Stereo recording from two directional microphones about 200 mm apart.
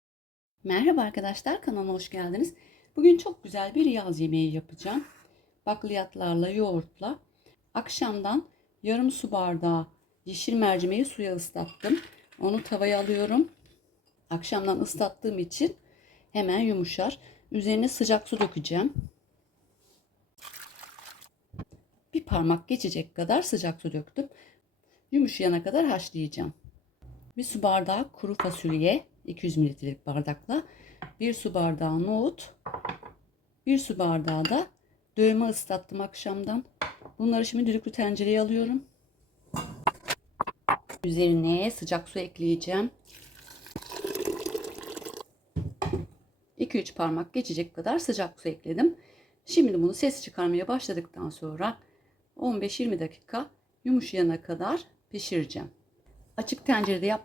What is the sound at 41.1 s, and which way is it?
Speech, 25° left (ahead or behind).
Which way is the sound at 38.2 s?
35° left (ahead or behind).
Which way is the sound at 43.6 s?
Centre (ahead or behind).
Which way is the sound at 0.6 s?
40° left (ahead or behind).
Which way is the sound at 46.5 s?
Centre (ahead or behind).